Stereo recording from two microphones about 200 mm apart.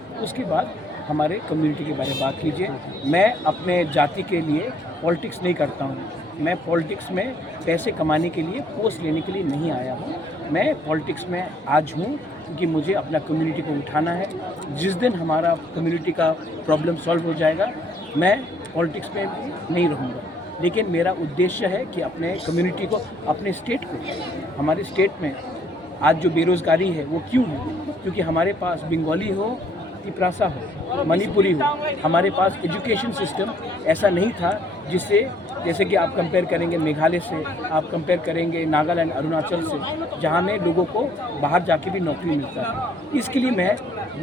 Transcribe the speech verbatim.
उसके बाद हमारे कम्युनिटी के बारे में बात कीजिए। मैं अपने जाति के लिए पॉलिटिक्स नहीं करता हूँ। मैं पॉलिटिक्स में पैसे कमाने के लिए, पोस्ट लेने के लिए नहीं आया हूँ। मैं पॉलिटिक्स में आज हूँ क्योंकि मुझे अपना कम्युनिटी को उठाना है। जिस दिन हमारा कम्युनिटी का प्रॉब्लम सॉल्व हो जाएगा, मैं पॉलिटिक्स में नहीं रहूँगा। लेकिन मेरा उद्देश्य है कि अपने कम्युनिटी को, अपने स्टेट को, हमारे स्टेट में आज जो बेरोज़गारी है वो क्यों है? क्योंकि हमारे पास बंगाली हो, तिपरासा हो, मणिपुरी हो, हमारे पास एजुकेशन सिस्टम ऐसा नहीं था जिससे, जैसे कि आप कंपेयर करेंगे मेघालय से, आप कंपेयर करेंगे नागालैंड, अरुणाचल से, जहाँ में लोगों को बाहर जाके भी नौकरी मिलता है। इसके लिए मैं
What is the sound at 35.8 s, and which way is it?
Speech, 5° left (ahead or behind).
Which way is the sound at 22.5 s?
30° left (ahead or behind).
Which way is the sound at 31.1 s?
10° left (ahead or behind).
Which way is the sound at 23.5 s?
10° left (ahead or behind).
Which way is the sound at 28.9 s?
10° left (ahead or behind).